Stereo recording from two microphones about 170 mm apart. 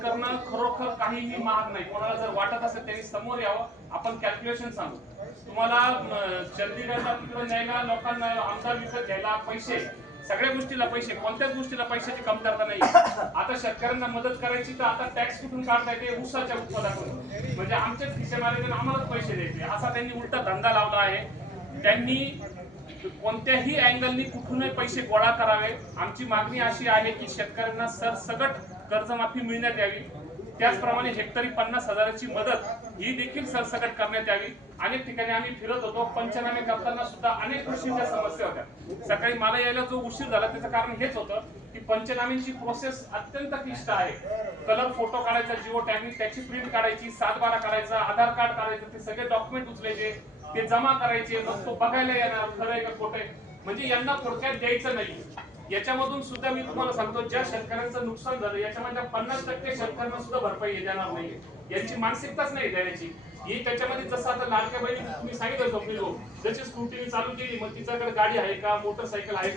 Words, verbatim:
करणं खरोखर काहीही महाग नाही. कोणाला जर वाटत असेल त्यांनी समोर यावं, आपण कॅल्क्युलेशन सांगू. तुम्हाला चंदीगडला तिकडे न्यायला लोकांना आमदार विकत घ्यायला पैसे, सगळ्या गोष्टीला पैसे, कोणत्याच गोष्टीला पैशाची कमतरता नाही. आता शेतकऱ्यांना मदत करायची तर आता टॅक्स कुठून काढता येते? ऊसाच्या उत्पादनातून. म्हणजे आमच्याच खिसे मारायचे आम्हालाच पैसे द्यायचे, असा त्यांनी उलटा धंदा लावला आहे. त्यांनी कोणत्याही अँगलनी कुठूनही पैसे गोळा करावे. आमची मागणी अशी आहे की शेतकऱ्यांना सरसकट कर्जमाफी मिळण्यात यावी, त्याचप्रमाणे हेक्टरी पन्नास हजाराची मदत ही देखील सरसकट करण्यात यावी. अनेक ठिकाणी आम्ही फिरत होतो, पंचनामे करताना सुद्धा अनेक गोष्टींच्या समस्या होत्या. सकाळी मला यायला जो उशीर झाला त्याचं कारण हेच होतं की पंचनाम्यांची प्रोसेस अत्यंत क्लिष्ट आहे. कलर फोटो काढायचा, जिओ टॅगिंग, त्याची प्रिंट काढायची, सात बारा काढायचा, आधार कार्ड काढायचं, ते सगळे डॉक्युमेंट उचलायचे, ते जमा करायचे, मग तो बघायला येणार खरं आहे का खोटं आहे. म्हणजे यांना थोडक्यात द्यायचं नाही. याच्यामधून सुद्धा मी तुम्हाला सांगतो, ज्या शेतकऱ्यांचं नुकसान झालं याच्यामध्ये पन्नास टक्के शेतकऱ्यांना सुद्धा भरपाई येणार नाही. यांची मानसिकताच नाही देण्याची. ही त्याच्यामध्ये जसं आता लाडक्या बहिणी तुम्ही सांगितलं, जशी स्कूटी चालू केली, मग तिच्याकडे गाडी आहे का, मोटरसायकल आहे का,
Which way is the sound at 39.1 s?
15° right (ahead or behind).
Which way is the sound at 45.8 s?
15° right (ahead or behind).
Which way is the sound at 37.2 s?
10° right (ahead or behind).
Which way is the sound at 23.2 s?
20° right (ahead or behind).